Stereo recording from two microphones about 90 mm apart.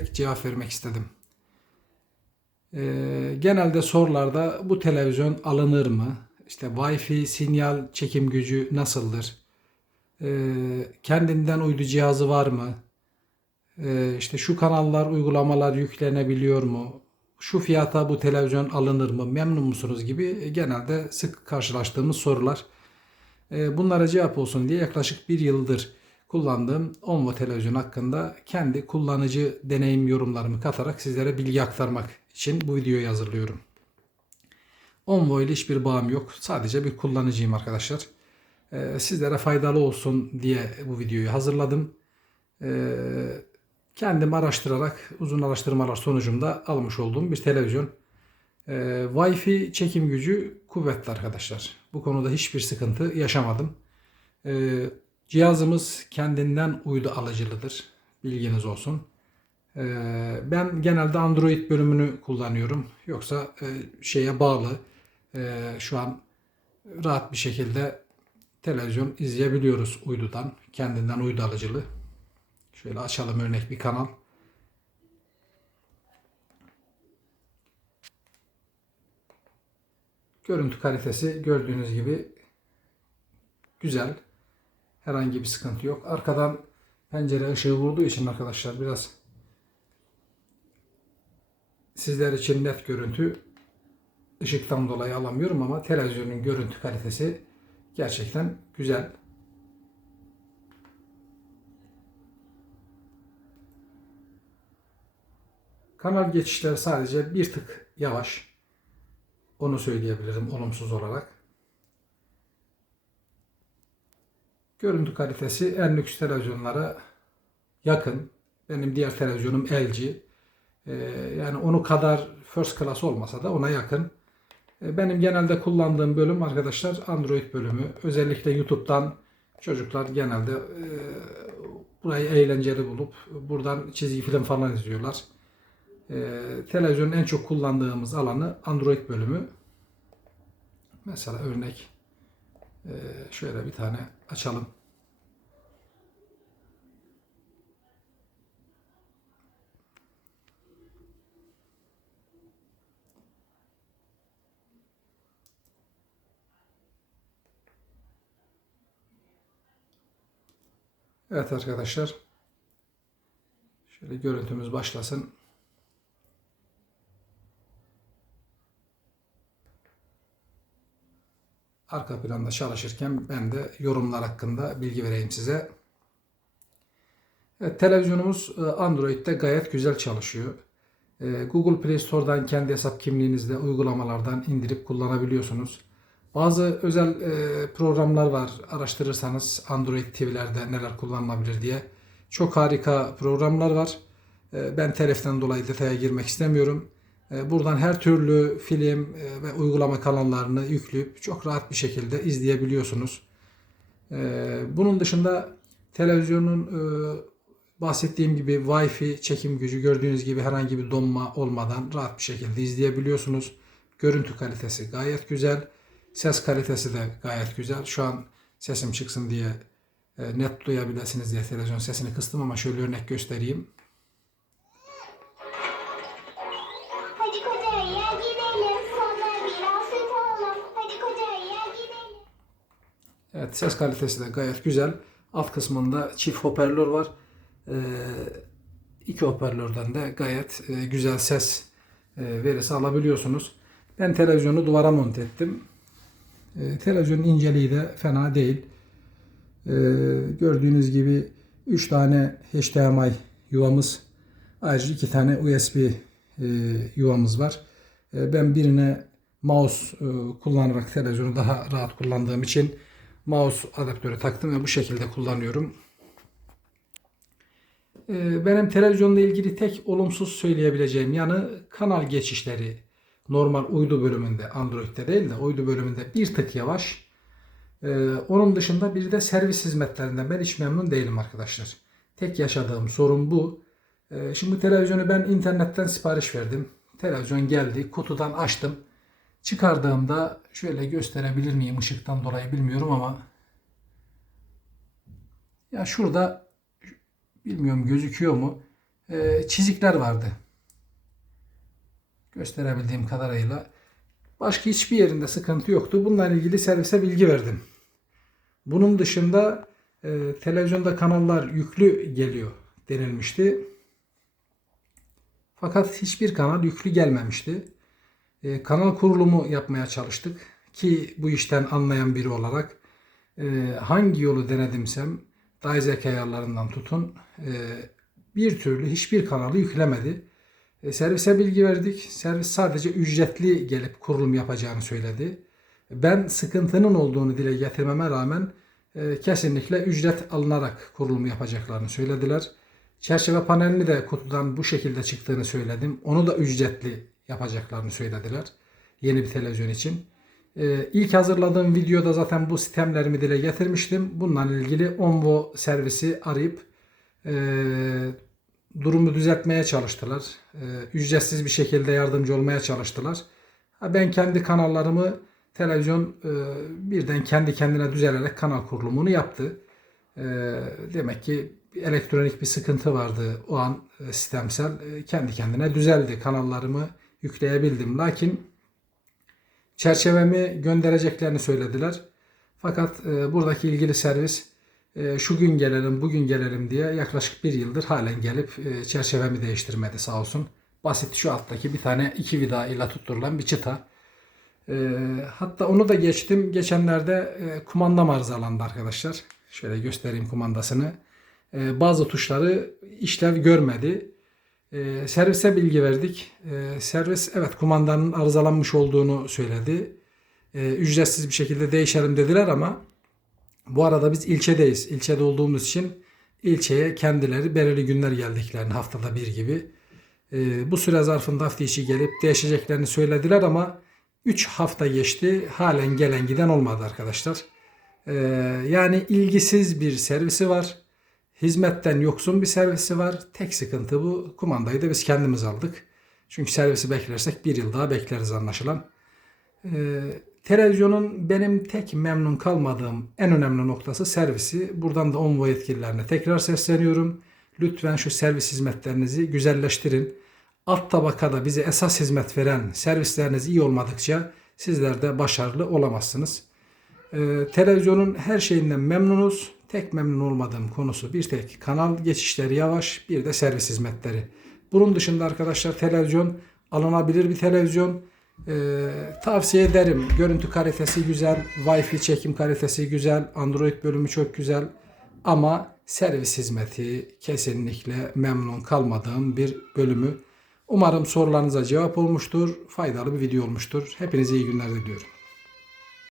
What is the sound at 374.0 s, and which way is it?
Speech, 10° left (ahead or behind).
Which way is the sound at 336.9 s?
45° left (ahead or behind).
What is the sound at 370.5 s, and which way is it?
Speech, 55° left (ahead or behind).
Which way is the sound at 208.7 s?
5° left (ahead or behind).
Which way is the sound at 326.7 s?
40° left (ahead or behind).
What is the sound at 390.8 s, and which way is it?
Speech, 60° left (ahead or behind).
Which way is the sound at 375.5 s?
50° left (ahead or behind).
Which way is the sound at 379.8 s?
50° left (ahead or behind).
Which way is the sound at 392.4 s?
15° left (ahead or behind).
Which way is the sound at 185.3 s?
15° left (ahead or behind).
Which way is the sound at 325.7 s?
50° left (ahead or behind).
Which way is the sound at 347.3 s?
55° left (ahead or behind).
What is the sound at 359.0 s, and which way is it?
Speech, 50° left (ahead or behind).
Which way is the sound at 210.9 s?
5° left (ahead or behind).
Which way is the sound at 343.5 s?
55° left (ahead or behind).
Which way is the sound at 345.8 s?
50° left (ahead or behind).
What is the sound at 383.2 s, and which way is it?
Speech, 55° left (ahead or behind).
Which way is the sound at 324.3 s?
50° left (ahead or behind).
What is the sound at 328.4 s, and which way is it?
Speech, 50° left (ahead or behind).